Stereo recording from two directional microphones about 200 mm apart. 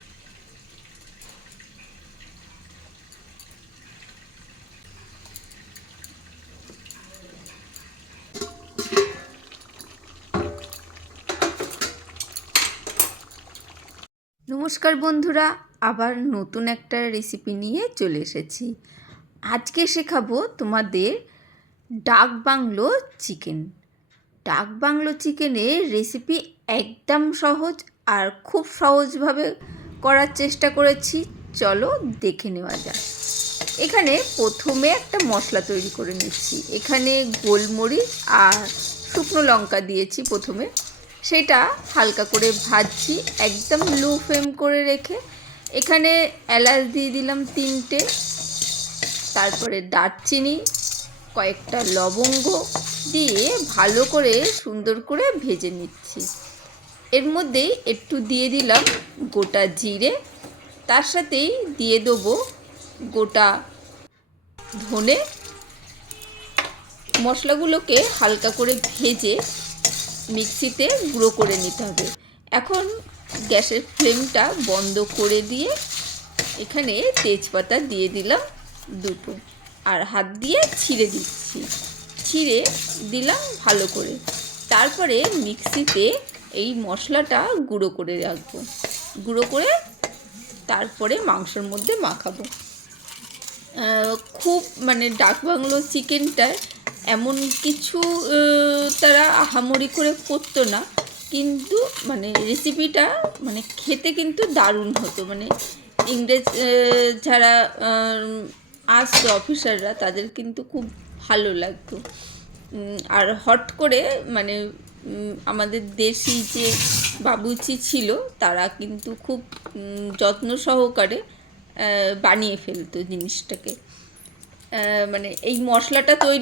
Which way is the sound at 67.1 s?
25° right (ahead or behind).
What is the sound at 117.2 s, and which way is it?
Speech, 30° right (ahead or behind).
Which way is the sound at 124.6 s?
30° right (ahead or behind).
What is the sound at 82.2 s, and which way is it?
Stir, 25° right (ahead or behind).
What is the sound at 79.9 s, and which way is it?
Stir, 25° right (ahead or behind).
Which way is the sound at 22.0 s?
15° right (ahead or behind).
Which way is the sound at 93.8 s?
30° right (ahead or behind).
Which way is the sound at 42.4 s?
20° right (ahead or behind).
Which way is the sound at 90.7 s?
30° right (ahead or behind).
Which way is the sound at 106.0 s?
30° right (ahead or behind).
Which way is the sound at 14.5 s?
15° right (ahead or behind).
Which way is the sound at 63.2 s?
25° right (ahead or behind).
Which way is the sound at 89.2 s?
30° right (ahead or behind).